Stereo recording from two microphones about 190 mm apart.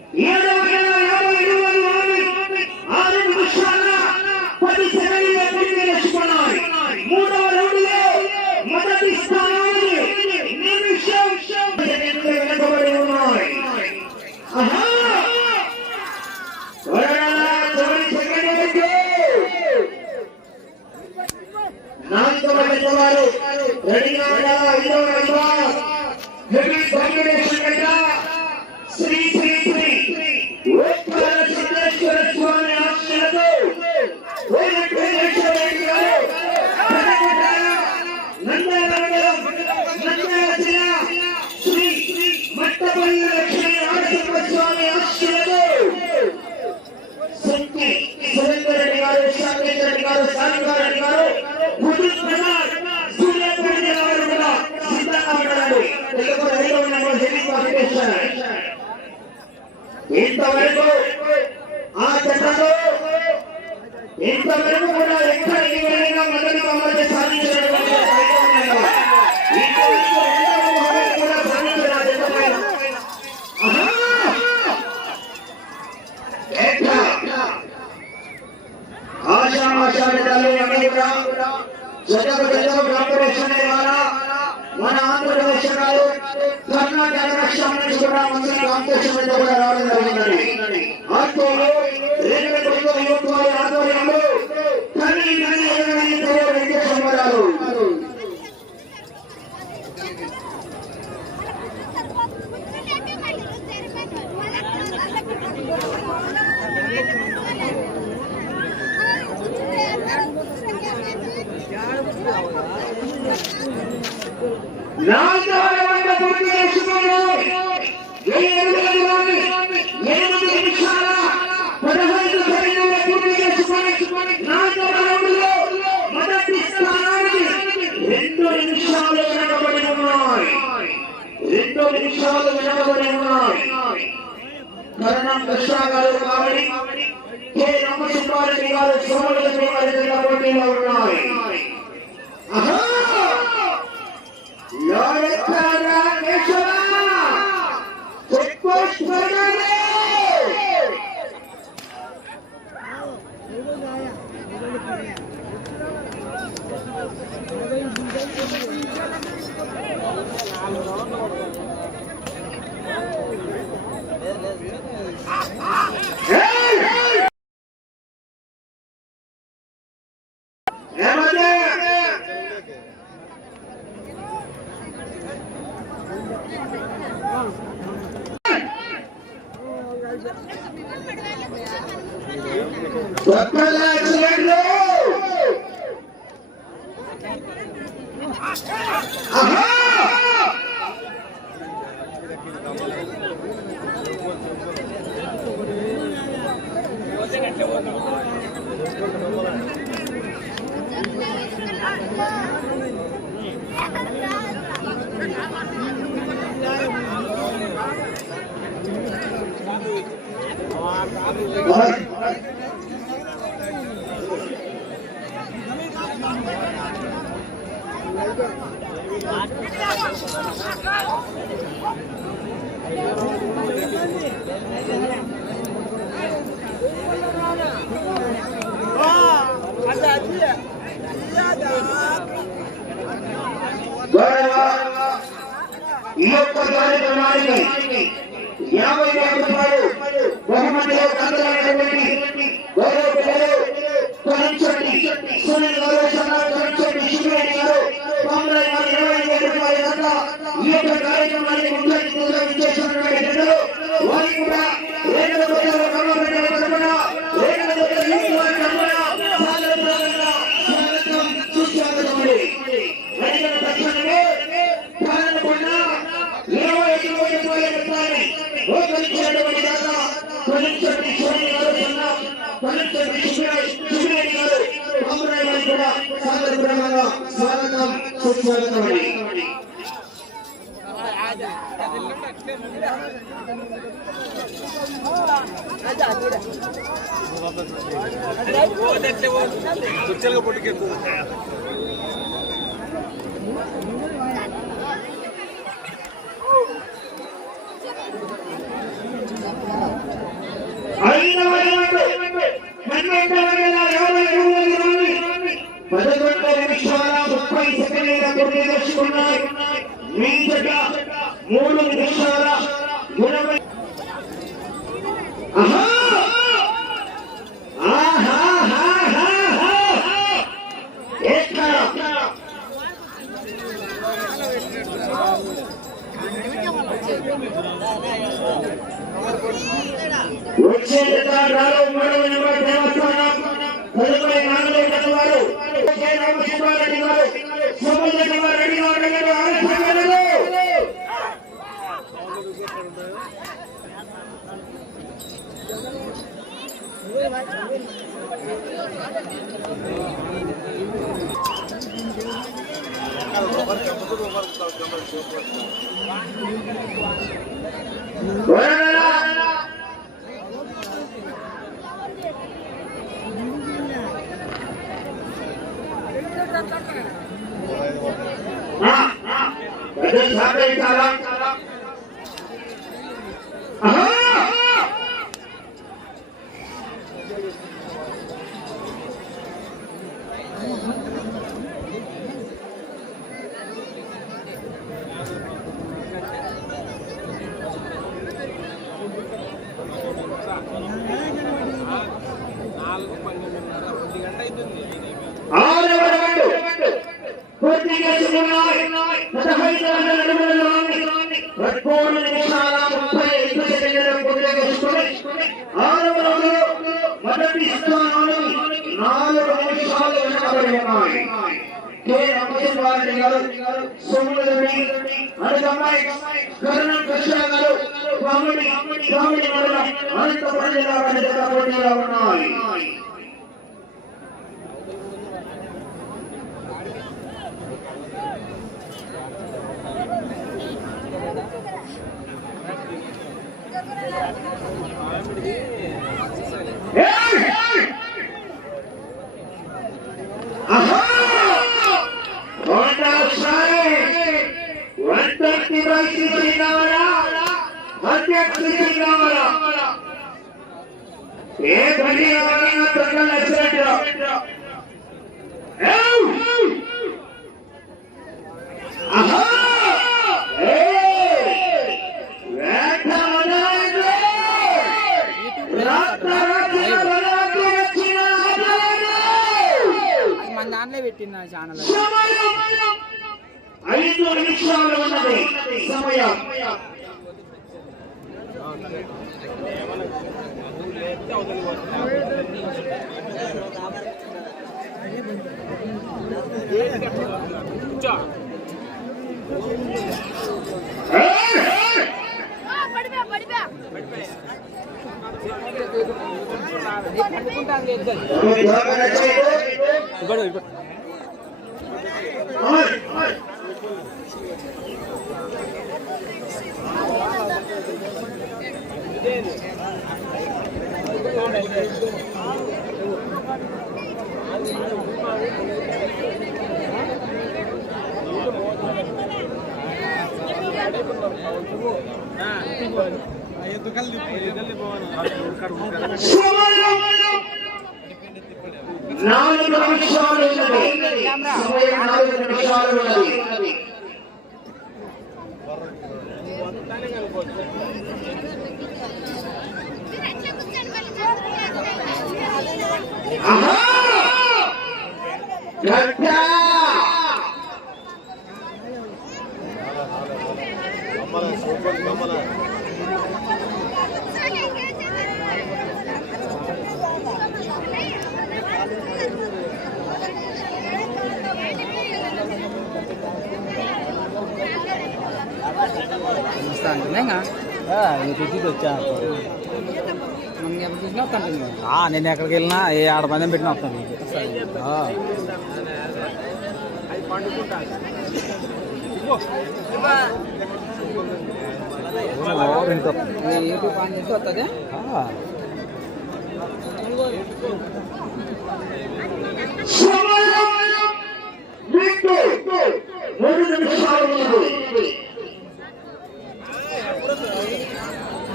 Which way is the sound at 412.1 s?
25° right (ahead or behind).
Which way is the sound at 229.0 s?
50° left (ahead or behind).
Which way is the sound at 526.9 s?
5° left (ahead or behind).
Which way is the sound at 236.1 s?
20° right (ahead or behind).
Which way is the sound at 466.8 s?
25° right (ahead or behind).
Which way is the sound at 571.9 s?
20° left (ahead or behind).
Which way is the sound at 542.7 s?
40° left (ahead or behind).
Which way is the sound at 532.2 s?
25° right (ahead or behind).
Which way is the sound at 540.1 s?
45° left (ahead or behind).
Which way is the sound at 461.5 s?
25° right (ahead or behind).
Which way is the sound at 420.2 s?
25° right (ahead or behind).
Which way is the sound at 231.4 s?
55° left (ahead or behind).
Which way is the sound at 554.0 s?
50° left (ahead or behind).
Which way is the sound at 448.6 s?
25° right (ahead or behind).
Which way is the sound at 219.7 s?
Centre (ahead or behind).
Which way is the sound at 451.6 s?
25° right (ahead or behind).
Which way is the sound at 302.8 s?
40° left (ahead or behind).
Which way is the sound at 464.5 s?
25° right (ahead or behind).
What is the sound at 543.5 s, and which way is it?
Cat, 25° right (ahead or behind).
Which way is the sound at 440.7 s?
20° right (ahead or behind).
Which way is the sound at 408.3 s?
25° right (ahead or behind).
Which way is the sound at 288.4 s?
50° right (ahead or behind).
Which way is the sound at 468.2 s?
25° right (ahead or behind).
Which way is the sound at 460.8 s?
10° right (ahead or behind).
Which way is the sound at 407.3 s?
25° right (ahead or behind).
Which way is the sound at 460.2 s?
25° right (ahead or behind).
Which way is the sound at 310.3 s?
40° left (ahead or behind).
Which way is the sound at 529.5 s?
25° right (ahead or behind).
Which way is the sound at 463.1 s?
25° right (ahead or behind).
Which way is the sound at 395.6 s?
25° right (ahead or behind).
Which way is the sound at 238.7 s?
20° left (ahead or behind).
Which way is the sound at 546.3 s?
25° right (ahead or behind).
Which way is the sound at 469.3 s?
25° right (ahead or behind).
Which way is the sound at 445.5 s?
25° right (ahead or behind).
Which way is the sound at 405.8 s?
25° right (ahead or behind).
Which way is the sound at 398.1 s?
25° right (ahead or behind).